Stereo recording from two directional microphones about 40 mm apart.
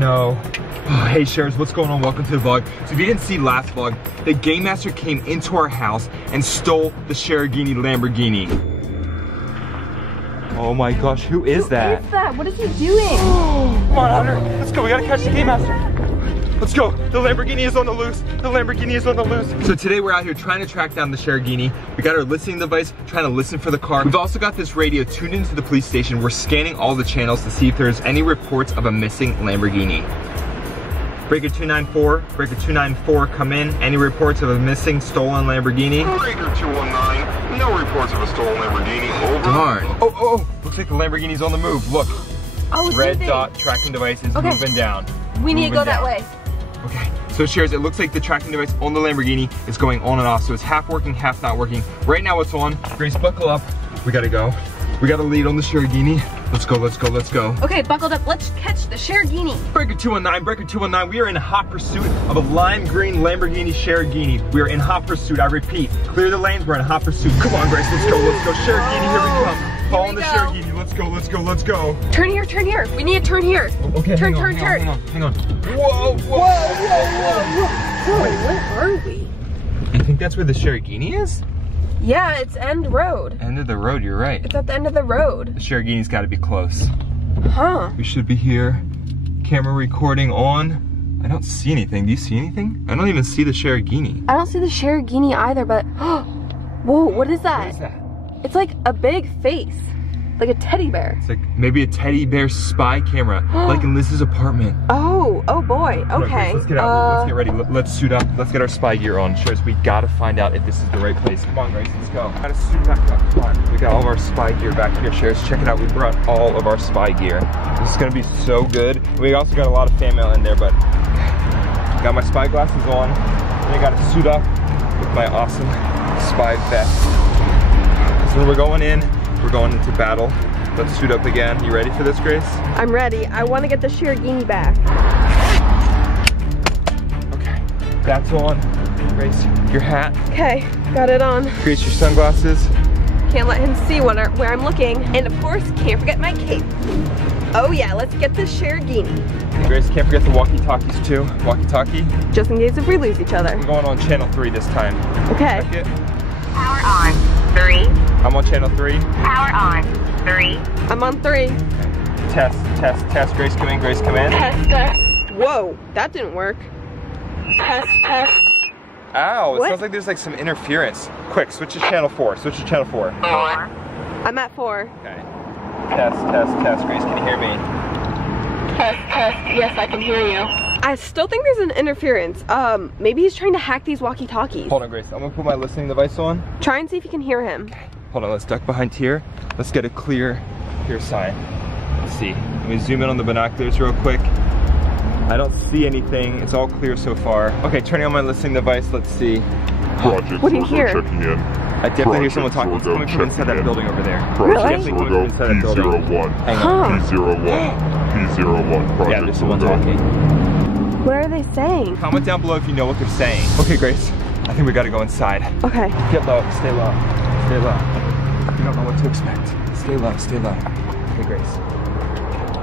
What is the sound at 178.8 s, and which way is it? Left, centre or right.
Speech, right.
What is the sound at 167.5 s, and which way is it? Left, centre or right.
Speech, right.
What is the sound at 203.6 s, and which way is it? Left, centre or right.
Speech, left.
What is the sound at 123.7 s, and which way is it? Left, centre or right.
Speech, centre.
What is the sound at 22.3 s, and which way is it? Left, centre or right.
Speech, centre.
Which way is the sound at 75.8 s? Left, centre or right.
Left.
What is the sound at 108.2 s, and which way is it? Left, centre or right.
A woman's voice, centre.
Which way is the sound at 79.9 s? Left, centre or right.
Left.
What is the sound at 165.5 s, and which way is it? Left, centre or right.
Speech, centre.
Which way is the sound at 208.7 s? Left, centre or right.
Centre.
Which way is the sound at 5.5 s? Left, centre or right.
Centre.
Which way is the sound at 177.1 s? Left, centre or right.
Left.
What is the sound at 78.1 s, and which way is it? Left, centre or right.
Speech, centre.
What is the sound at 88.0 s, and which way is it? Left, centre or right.
Speech, left.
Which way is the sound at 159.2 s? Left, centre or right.
Centre.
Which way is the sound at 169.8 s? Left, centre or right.
Right.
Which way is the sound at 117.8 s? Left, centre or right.
Right.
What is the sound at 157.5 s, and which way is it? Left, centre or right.
Music, centre.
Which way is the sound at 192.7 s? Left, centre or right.
Centre.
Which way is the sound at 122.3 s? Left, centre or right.
Centre.